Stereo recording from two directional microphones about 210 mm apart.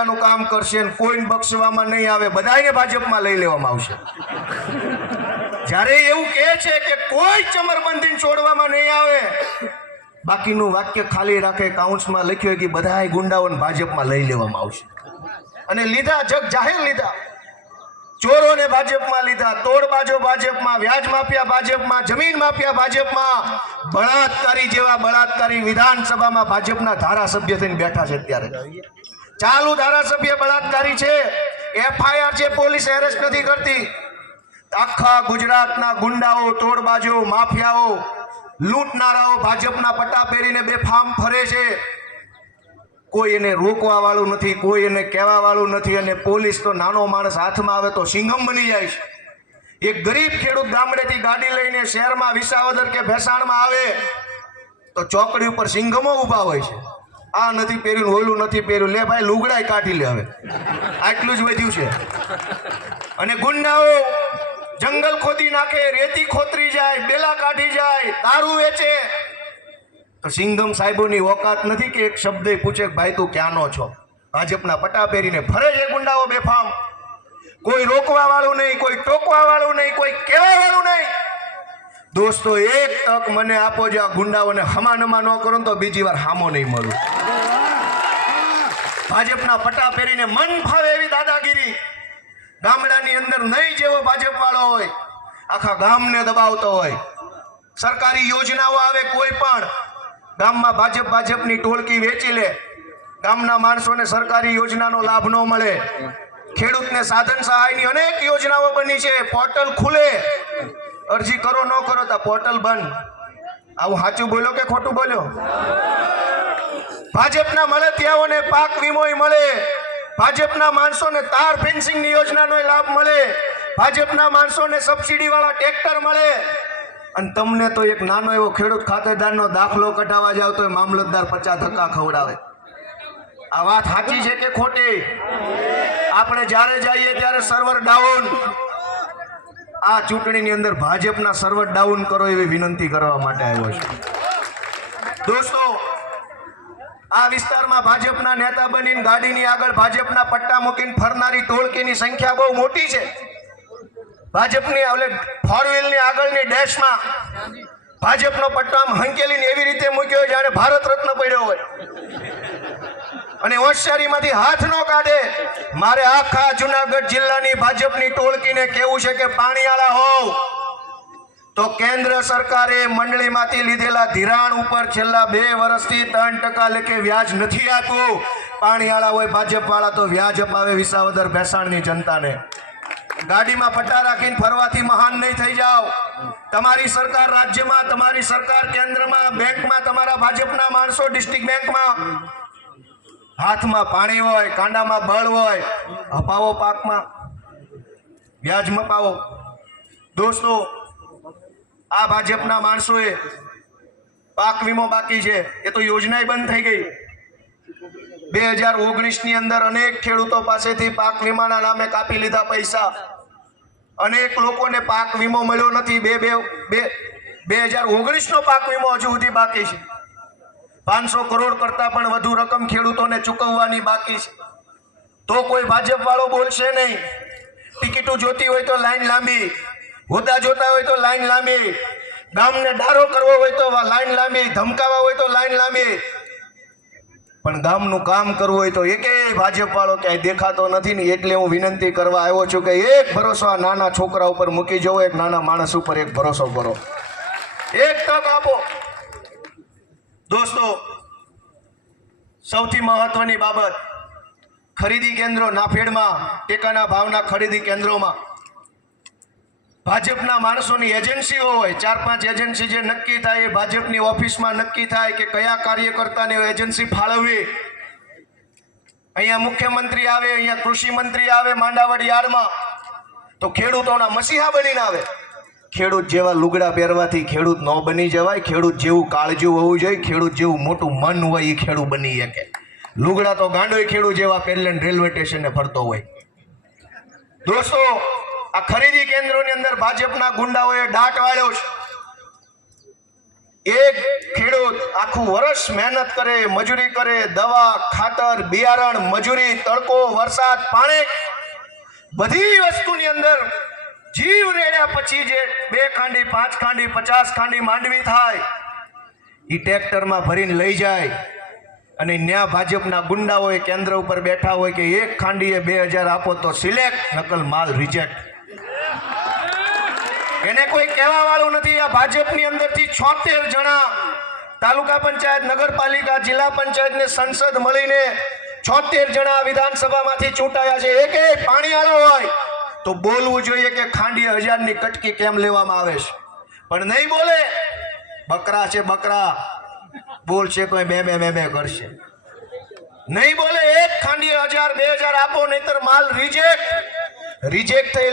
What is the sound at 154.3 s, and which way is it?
A man's voice, 10° left (ahead or behind).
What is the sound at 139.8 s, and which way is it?
A man's voice, 20° left (ahead or behind).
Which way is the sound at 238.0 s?
20° left (ahead or behind).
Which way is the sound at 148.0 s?
20° left (ahead or behind).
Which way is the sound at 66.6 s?
40° left (ahead or behind).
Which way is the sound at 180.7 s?
45° left (ahead or behind).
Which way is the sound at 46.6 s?
25° left (ahead or behind).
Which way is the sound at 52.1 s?
5° left (ahead or behind).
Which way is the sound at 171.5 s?
15° left (ahead or behind).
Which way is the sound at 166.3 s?
15° left (ahead or behind).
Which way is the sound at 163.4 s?
15° left (ahead or behind).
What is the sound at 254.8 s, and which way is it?
A man's voice, 60° right (ahead or behind).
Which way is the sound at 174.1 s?
5° left (ahead or behind).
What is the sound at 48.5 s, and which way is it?
A man's voice, 40° left (ahead or behind).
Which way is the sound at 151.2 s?
10° left (ahead or behind).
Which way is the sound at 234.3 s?
20° left (ahead or behind).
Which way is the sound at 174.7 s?
20° left (ahead or behind).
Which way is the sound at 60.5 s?
45° left (ahead or behind).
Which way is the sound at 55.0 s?
15° left (ahead or behind).